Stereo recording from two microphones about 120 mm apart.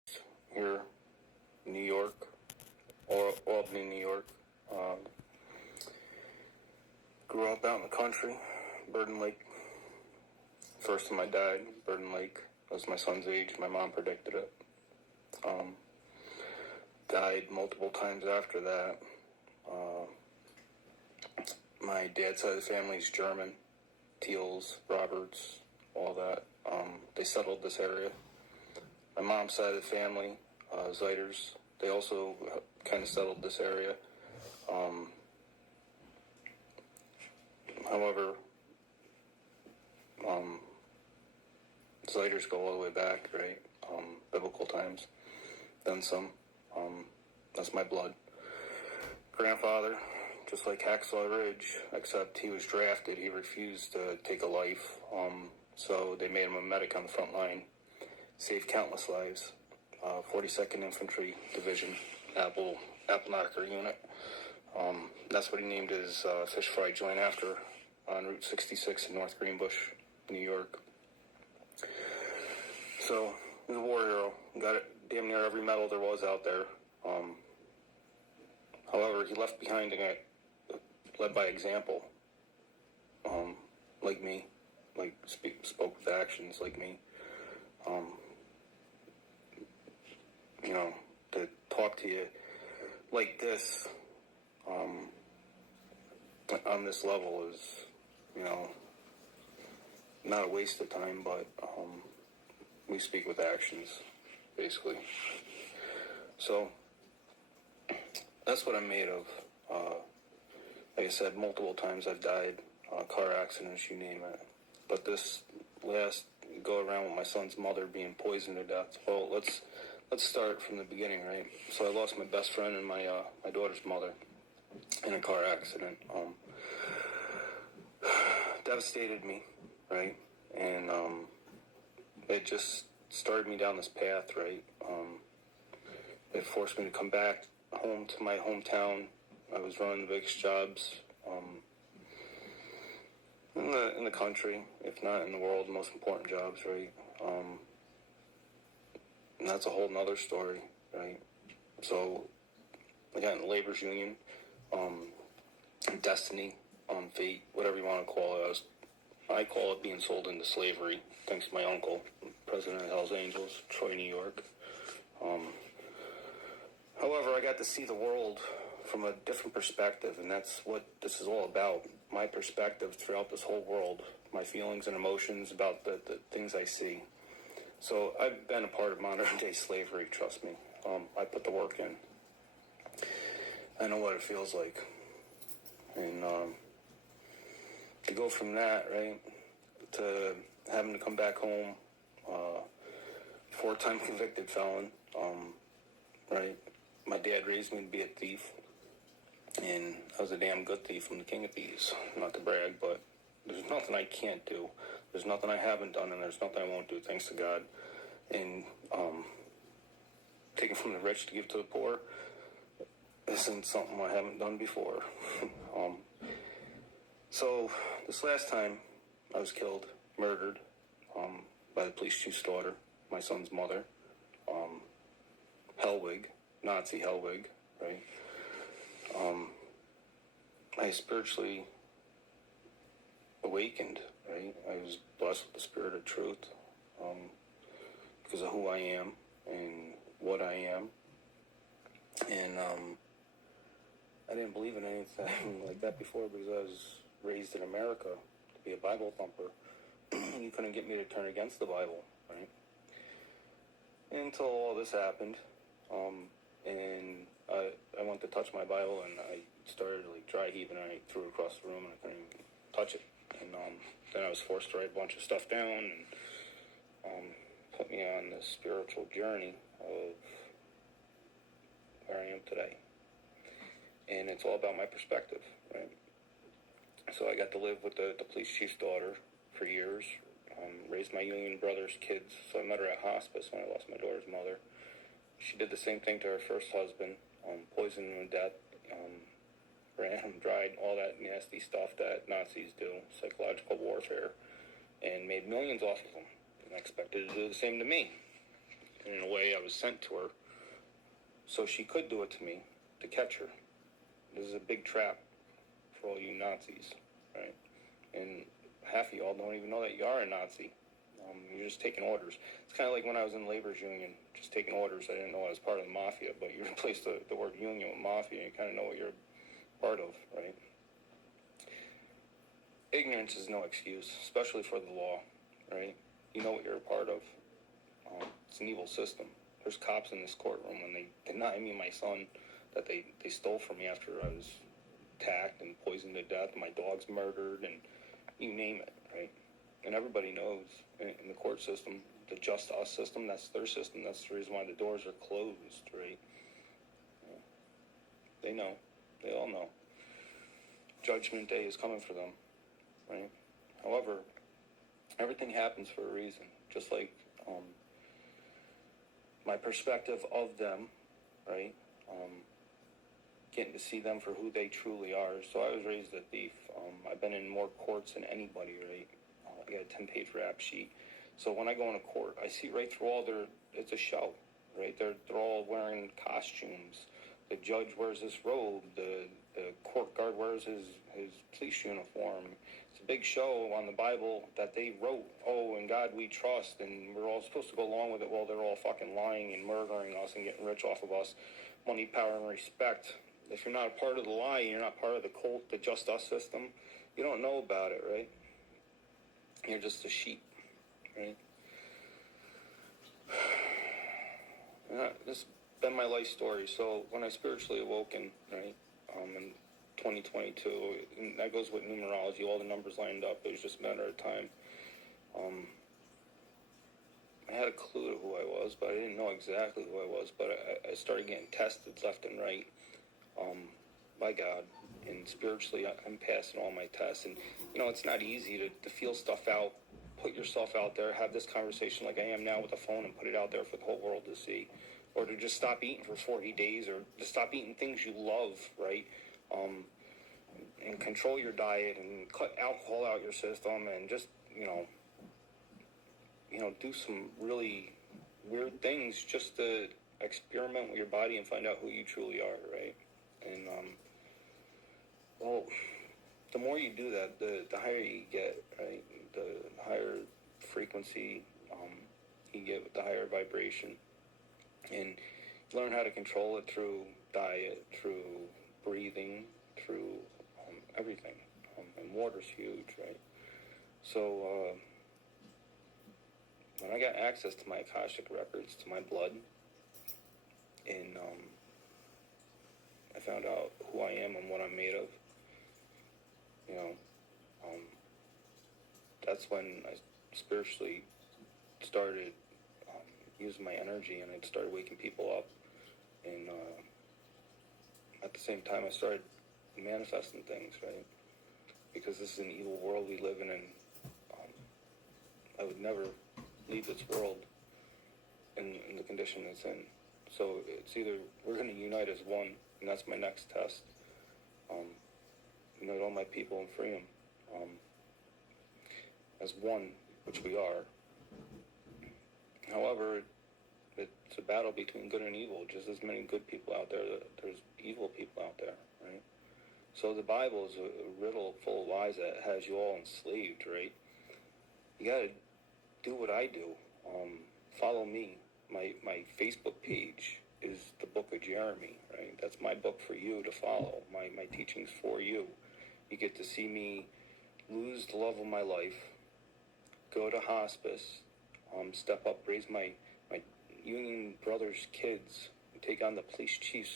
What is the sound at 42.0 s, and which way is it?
Speech, 45° right (ahead or behind).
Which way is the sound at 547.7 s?
45° right (ahead or behind).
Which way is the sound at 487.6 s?
60° right (ahead or behind).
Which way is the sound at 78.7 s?
45° right (ahead or behind).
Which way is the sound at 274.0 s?
45° right (ahead or behind).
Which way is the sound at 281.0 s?
60° right (ahead or behind).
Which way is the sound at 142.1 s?
40° right (ahead or behind).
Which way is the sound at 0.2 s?
40° right (ahead or behind).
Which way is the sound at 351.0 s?
45° right (ahead or behind).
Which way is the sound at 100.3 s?
50° right (ahead or behind).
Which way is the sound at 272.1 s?
55° right (ahead or behind).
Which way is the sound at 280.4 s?
55° right (ahead or behind).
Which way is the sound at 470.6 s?
55° right (ahead or behind).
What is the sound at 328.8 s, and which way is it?
Speech, 40° right (ahead or behind).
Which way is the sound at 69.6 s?
45° right (ahead or behind).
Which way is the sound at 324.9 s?
60° right (ahead or behind).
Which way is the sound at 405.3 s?
45° right (ahead or behind).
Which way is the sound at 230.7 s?
45° right (ahead or behind).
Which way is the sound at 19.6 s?
45° right (ahead or behind).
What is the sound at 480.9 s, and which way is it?
Speech, 55° right (ahead or behind).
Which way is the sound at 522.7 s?
50° right (ahead or behind).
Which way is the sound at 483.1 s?
50° right (ahead or behind).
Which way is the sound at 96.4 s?
45° right (ahead or behind).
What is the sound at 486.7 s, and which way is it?
Speech, 55° right (ahead or behind).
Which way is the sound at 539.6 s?
55° right (ahead or behind).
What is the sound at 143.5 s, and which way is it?
A man's voice, 45° right (ahead or behind).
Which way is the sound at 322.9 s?
50° right (ahead or behind).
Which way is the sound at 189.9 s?
45° right (ahead or behind).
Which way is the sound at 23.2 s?
45° right (ahead or behind).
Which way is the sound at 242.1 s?
45° right (ahead or behind).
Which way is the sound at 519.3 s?
50° right (ahead or behind).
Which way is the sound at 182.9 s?
45° right (ahead or behind).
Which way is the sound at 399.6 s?
45° right (ahead or behind).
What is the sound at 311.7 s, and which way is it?
Speech, 45° right (ahead or behind).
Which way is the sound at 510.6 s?
55° right (ahead or behind).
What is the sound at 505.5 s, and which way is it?
Speech, 55° right (ahead or behind).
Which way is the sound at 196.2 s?
50° right (ahead or behind).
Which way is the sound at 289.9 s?
45° right (ahead or behind).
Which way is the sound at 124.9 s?
45° right (ahead or behind).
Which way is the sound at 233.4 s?
50° right (ahead or behind).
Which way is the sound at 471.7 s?
55° right (ahead or behind).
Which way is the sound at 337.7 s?
55° right (ahead or behind).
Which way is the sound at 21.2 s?
45° right (ahead or behind).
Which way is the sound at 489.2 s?
45° right (ahead or behind).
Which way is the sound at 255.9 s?
55° right (ahead or behind).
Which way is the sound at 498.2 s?
45° right (ahead or behind).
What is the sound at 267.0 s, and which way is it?
Speech, 55° right (ahead or behind).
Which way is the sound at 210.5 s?
50° right (ahead or behind).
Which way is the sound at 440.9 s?
45° right (ahead or behind).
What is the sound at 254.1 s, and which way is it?
Speech, 45° right (ahead or behind).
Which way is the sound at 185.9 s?
50° right (ahead or behind).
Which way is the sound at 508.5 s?
55° right (ahead or behind).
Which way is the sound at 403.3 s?
45° right (ahead or behind).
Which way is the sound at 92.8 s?
50° right (ahead or behind).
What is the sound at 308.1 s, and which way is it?
Speech, 60° right (ahead or behind).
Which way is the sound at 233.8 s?
45° right (ahead or behind).